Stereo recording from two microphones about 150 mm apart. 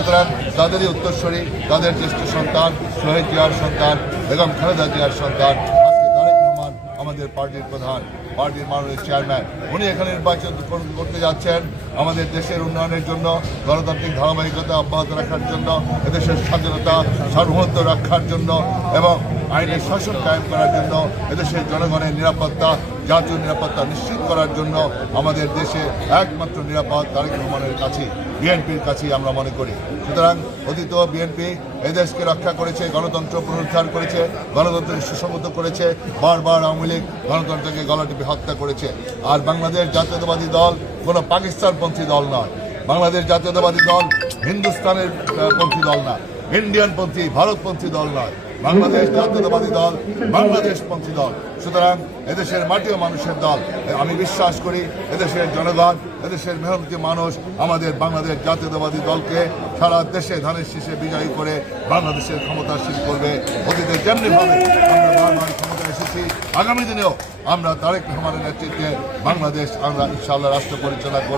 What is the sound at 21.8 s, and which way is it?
Speech, 20° right (ahead or behind).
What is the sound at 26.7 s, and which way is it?
A man's voice, 15° right (ahead or behind).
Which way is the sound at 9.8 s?
20° right (ahead or behind).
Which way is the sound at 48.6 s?
15° right (ahead or behind).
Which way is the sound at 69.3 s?
15° right (ahead or behind).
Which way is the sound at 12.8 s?
15° right (ahead or behind).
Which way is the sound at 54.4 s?
20° right (ahead or behind).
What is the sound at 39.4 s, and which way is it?
A man's voice, 10° right (ahead or behind).